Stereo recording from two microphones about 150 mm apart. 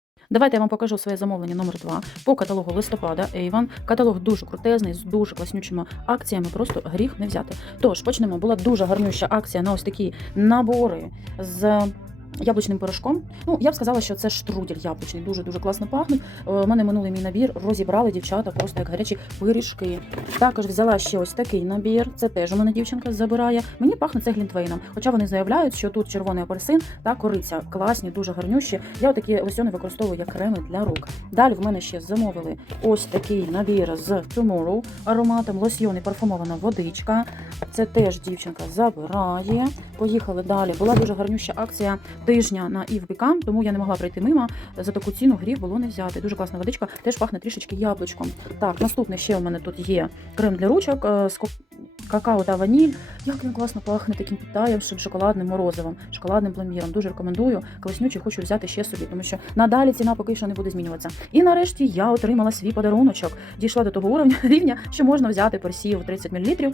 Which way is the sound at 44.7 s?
Centre (ahead or behind).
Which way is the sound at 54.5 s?
15° right (ahead or behind).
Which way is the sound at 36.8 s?
20° right (ahead or behind).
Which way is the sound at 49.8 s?
Centre (ahead or behind).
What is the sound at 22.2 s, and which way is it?
A woman's voice, 20° right (ahead or behind).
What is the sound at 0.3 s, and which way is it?
Speech, centre (ahead or behind).